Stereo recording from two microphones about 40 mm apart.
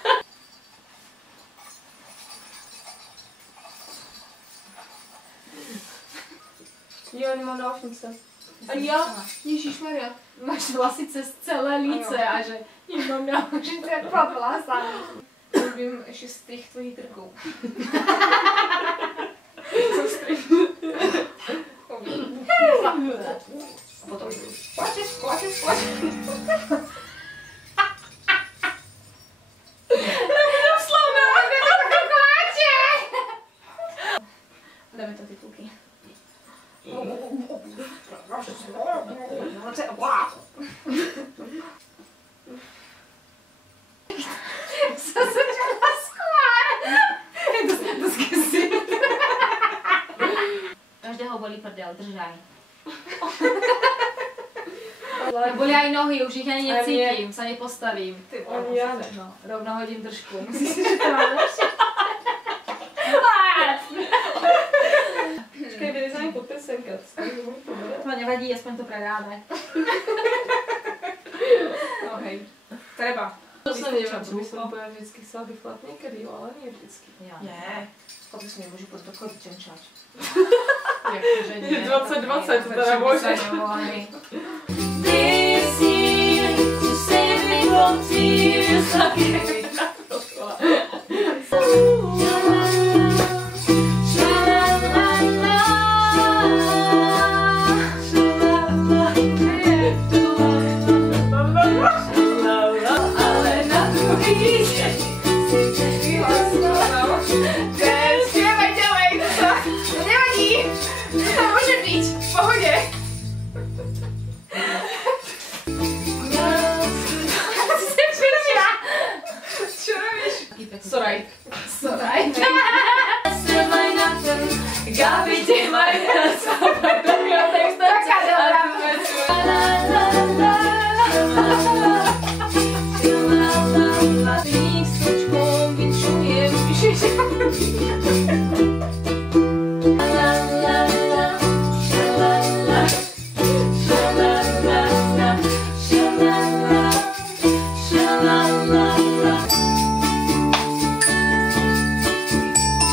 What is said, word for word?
Jo, nemám náušnice. A já, ježišmarja, máš vlasice z celé líce a že nemám náušnice dva vlásami. Robím ještě strych tvojí trkou. Co strych? A potom plačeš, plačeš, plačeš. Nebudu slavná, aby to tak pláče. Dáme to titulky. Co se dělá skvěle? To, to zkusí. Každého bolí prdel, držání. Bolí aj nohy, už jich ani necítím, se nepostavím. Ani já ne. No, rovno hodím držku. Myslíš si, že to máš? Počkej, vy se mi podpesenkat. To nevadí, aspoň to predáme. No hej, treba. To se nevím, co by jsem úplně vždycky chcela vychvat někdy, ale ne vždycky. Ne, pak bys mě můžu pod takový čenčač. Je dvacet dvacet, to teda může. This year, to save me from tears. Sorry. Sorry. Gabi, ty mají super dobrý text. Taká dobrá. Písničkou vyčujem, píšeš.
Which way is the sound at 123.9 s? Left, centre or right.
Centre.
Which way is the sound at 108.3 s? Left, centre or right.
Centre.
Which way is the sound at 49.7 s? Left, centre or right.
Centre.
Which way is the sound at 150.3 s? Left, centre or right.
Centre.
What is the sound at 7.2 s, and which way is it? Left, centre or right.
A woman's voice, centre.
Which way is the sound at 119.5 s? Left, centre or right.
Centre.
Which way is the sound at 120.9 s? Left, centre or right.
Centre.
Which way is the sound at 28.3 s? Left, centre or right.
Centre.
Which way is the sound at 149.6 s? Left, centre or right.
Centre.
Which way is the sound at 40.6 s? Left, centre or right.
Centre.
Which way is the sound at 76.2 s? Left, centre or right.
Centre.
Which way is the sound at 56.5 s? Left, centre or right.
Centre.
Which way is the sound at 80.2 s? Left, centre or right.
Centre.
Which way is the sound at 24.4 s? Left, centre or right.
Centre.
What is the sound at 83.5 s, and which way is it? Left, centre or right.
Music, centre.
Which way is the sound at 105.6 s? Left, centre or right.
Centre.